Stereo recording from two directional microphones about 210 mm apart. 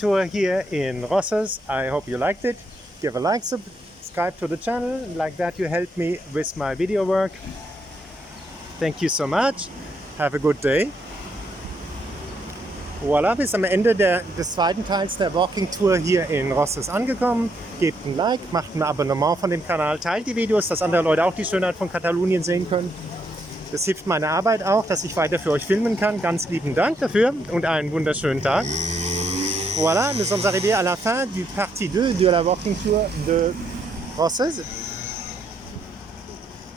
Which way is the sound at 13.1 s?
10° right (ahead or behind).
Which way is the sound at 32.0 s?
25° right (ahead or behind).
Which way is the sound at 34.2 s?
20° right (ahead or behind).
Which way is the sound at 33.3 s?
40° right (ahead or behind).